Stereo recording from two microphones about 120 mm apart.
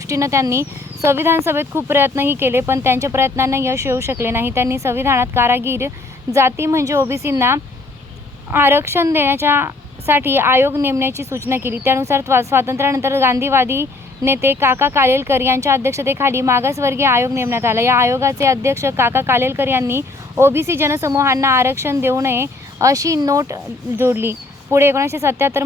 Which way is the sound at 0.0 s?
25° right (ahead or behind).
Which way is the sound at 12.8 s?
20° right (ahead or behind).